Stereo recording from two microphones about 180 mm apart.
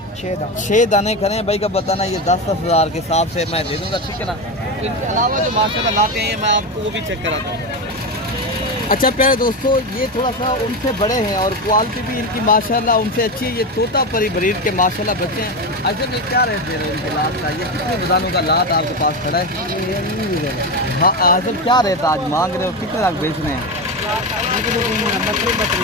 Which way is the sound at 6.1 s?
70° right (ahead or behind).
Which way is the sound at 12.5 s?
50° left (ahead or behind).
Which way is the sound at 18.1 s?
60° left (ahead or behind).